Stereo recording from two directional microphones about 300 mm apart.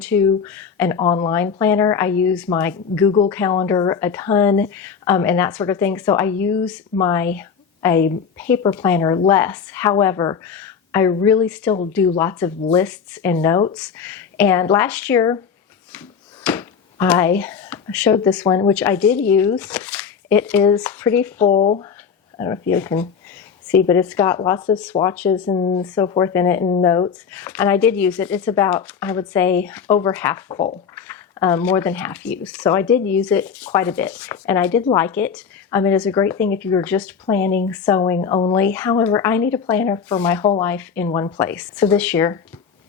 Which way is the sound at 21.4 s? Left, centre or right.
Centre.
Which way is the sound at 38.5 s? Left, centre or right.
Centre.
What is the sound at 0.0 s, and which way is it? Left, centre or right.
A woman's voice, centre.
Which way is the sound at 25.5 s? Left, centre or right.
Centre.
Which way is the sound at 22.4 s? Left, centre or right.
Centre.